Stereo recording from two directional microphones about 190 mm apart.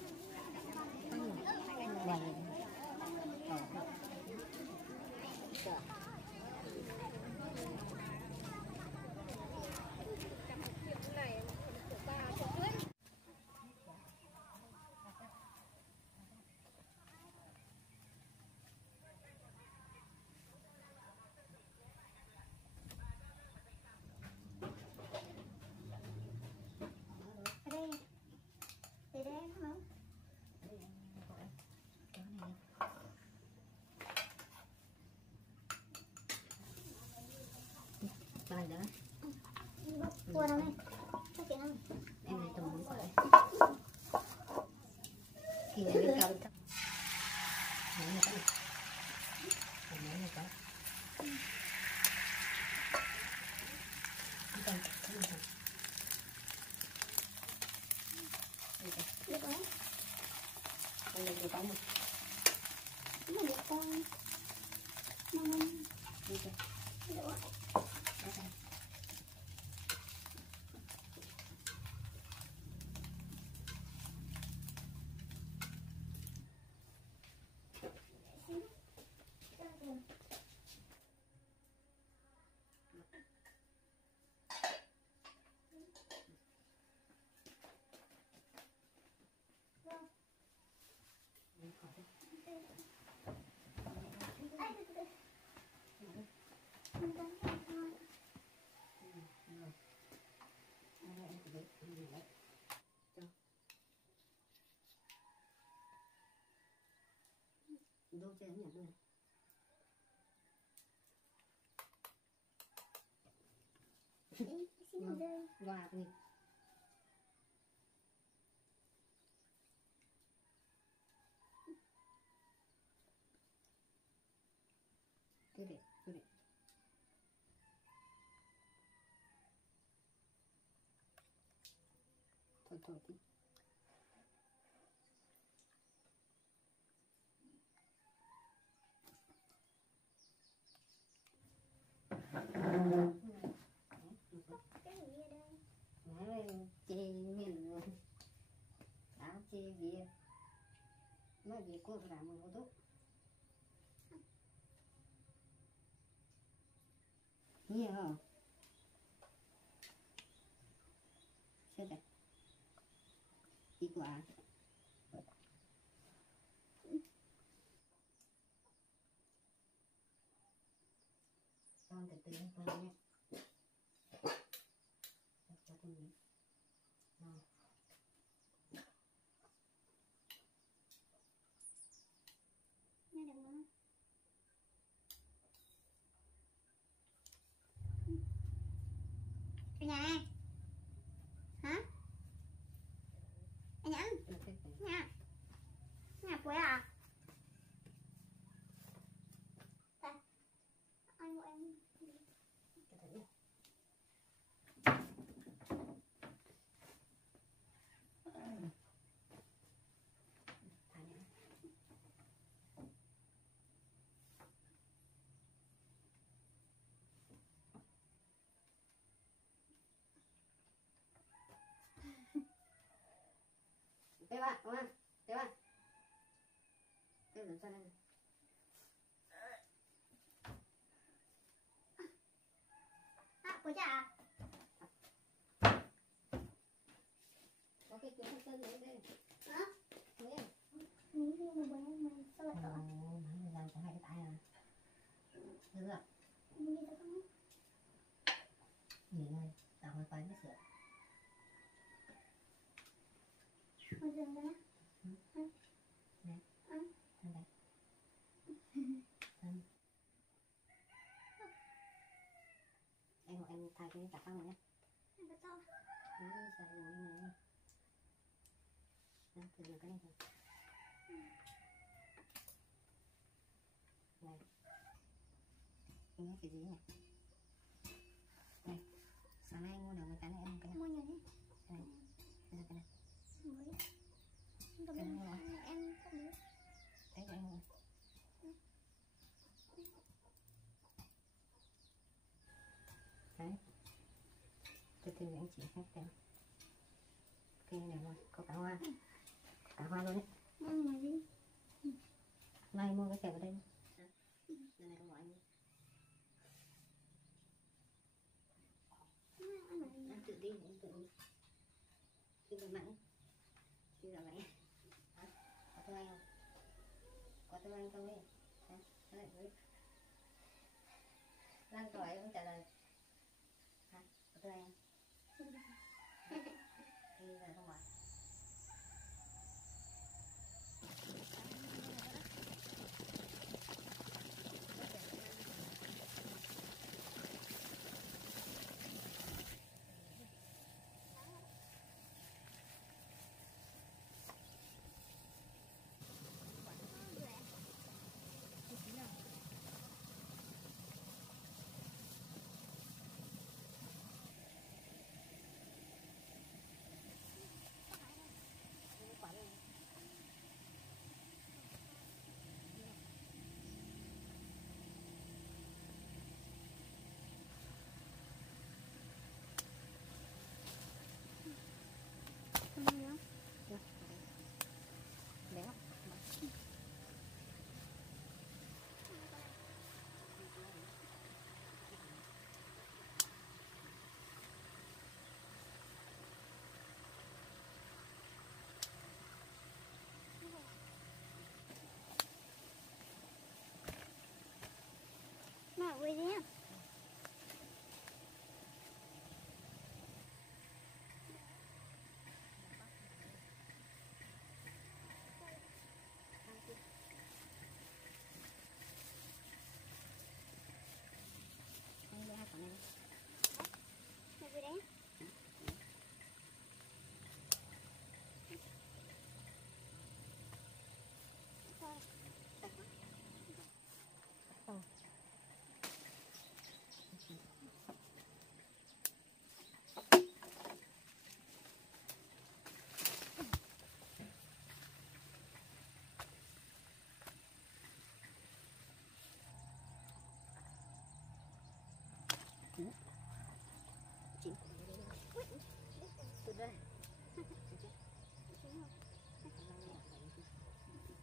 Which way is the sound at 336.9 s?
20° left (ahead or behind).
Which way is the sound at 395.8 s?
5° left (ahead or behind).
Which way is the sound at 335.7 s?
20° left (ahead or behind).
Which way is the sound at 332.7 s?
20° left (ahead or behind).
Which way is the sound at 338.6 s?
20° left (ahead or behind).